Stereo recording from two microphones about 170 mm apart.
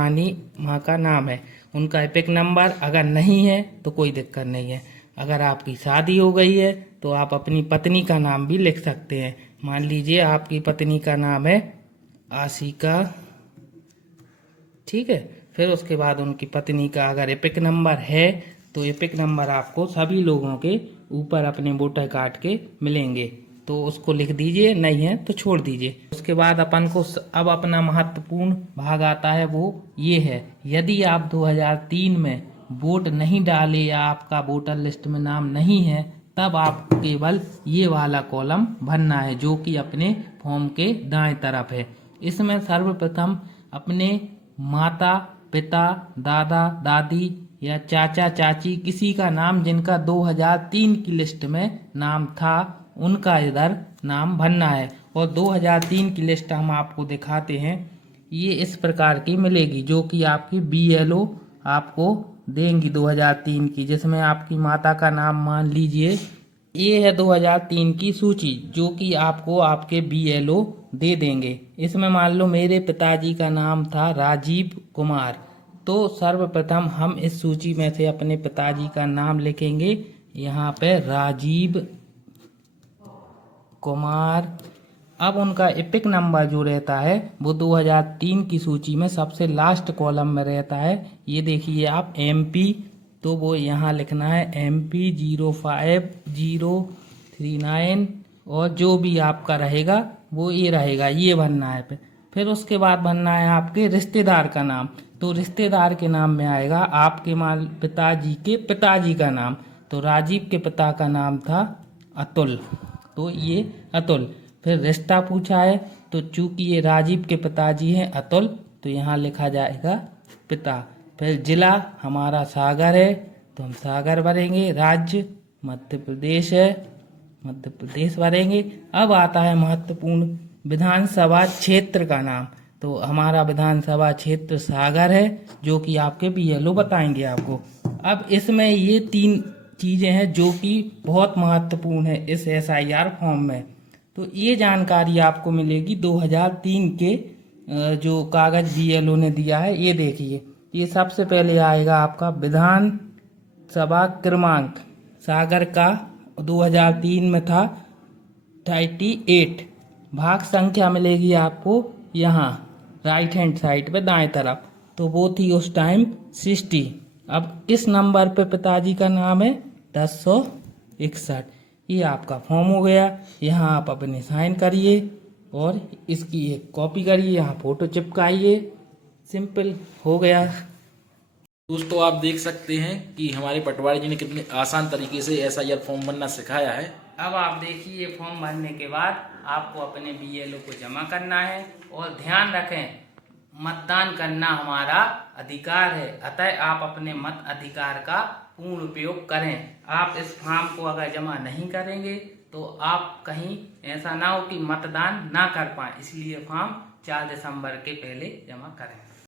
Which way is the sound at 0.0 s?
50° right (ahead or behind).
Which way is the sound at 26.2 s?
75° right (ahead or behind).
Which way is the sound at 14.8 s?
55° right (ahead or behind).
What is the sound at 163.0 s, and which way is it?
Speech, 30° right (ahead or behind).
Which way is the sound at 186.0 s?
Centre (ahead or behind).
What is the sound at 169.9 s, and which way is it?
Speech, 50° right (ahead or behind).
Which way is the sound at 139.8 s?
45° right (ahead or behind).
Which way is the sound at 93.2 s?
45° right (ahead or behind).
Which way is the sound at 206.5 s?
10° left (ahead or behind).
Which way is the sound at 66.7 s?
35° right (ahead or behind).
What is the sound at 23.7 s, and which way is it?
Speech, 50° right (ahead or behind).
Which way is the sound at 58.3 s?
30° right (ahead or behind).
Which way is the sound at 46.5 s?
30° right (ahead or behind).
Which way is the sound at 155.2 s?
40° right (ahead or behind).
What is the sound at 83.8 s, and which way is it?
A man's voice, 30° right (ahead or behind).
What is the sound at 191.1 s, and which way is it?
Speech, 15° left (ahead or behind).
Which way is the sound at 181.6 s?
Centre (ahead or behind).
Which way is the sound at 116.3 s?
35° right (ahead or behind).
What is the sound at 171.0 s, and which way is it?
Speech, 35° right (ahead or behind).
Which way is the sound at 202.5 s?
15° left (ahead or behind).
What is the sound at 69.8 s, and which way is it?
A man's voice, 30° right (ahead or behind).